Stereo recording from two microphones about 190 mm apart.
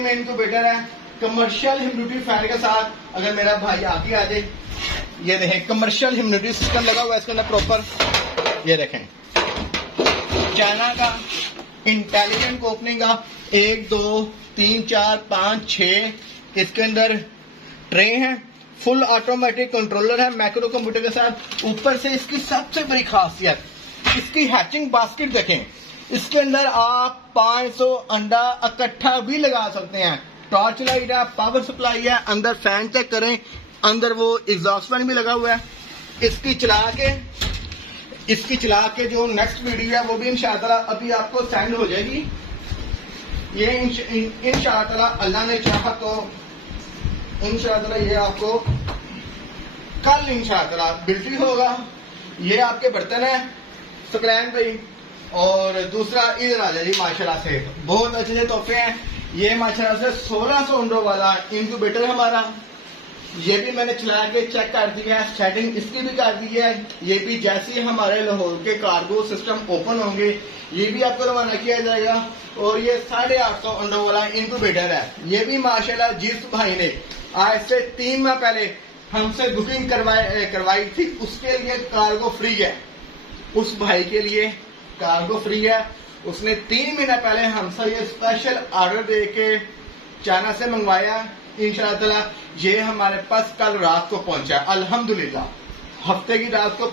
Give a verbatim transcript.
Main तो better है commercial humidity fan के साथ। अगर मेरा भाई आगे आ जाए, ये देखें कमर्शियल ह्यूमिडिटी सिस्टम लगा हुआ है इसके अंदर प्रॉपर। ये देखें चाइना का इंटेलिजेंट ओपनिंग का एक दो तीन चार पाँच छः इसके अंदर ट्रे हैं। फुल ऑटोमेटिक कंट्रोलर है मैक्रो कंप्यूटर के साथ। ऊपर से इसकी सबसे बड़ी खासियत इसकी हैचिंग बास्केट देखें। इसके अंदर आप पाँच सौ अंडा इकट्ठा भी लगा सकते हैं। टॉर्च लाइट है, पावर सप्लाई है। अंदर फैन चेक करें, अंदर वो एग्जॉस्ट फैन भी लगा हुआ है। इसकी चला के इसकी चला के जो नेक्स्ट वीडियो है वो भी इंशाअल्लाह अभी आपको सेंड हो जाएगी। ये इंशाअल्लाह अल्लाह ने चाहा तो इंशाअल्लाह ये आपको कल इंशाअल्लाह बिल्टी होगा। ये आपके बर्तन है सुकरैन भाई। और दूसरा इधर आ जाइए, माशाल्लाह से बहुत अच्छे से तोहफे हैं। ये माशाल्लाह से सोलह सौ अंडों वाला इंक्यूबेटर हमारा, ये भी मैंने चला के चेक कर दिया है। सेटिंग इसकी भी कर दी है। ये भी जैसे ही हमारे लाहौर के कार्गो सिस्टम ओपन होंगे ये भी आपको रवाना किया जाएगा। और ये साढ़े आठ सौ अंडों वाला इंक्यूबेटर है। ये भी माशाल्लाह जिस भाई ने आज से तीन माह पहले हमसे बुकिंग करवाई करवाई थी उसके लिए कार्गो फ्री है। उस भाई के लिए कार्गो फ्री है। उसने तीन महीना पहले हमसे ये स्पेशल ऑर्डर दे के चाइना से मंगवाया। इंशाअल्लाह ये हमारे पास कल रात को पहुंचा अल्हम्दुलिल्लाह। हफ्ते की रात को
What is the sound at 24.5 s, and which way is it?
Speech, 35° left (ahead or behind).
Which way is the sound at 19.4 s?
50° left (ahead or behind).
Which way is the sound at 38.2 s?
50° left (ahead or behind).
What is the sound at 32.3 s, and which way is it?
Speech, 20° left (ahead or behind).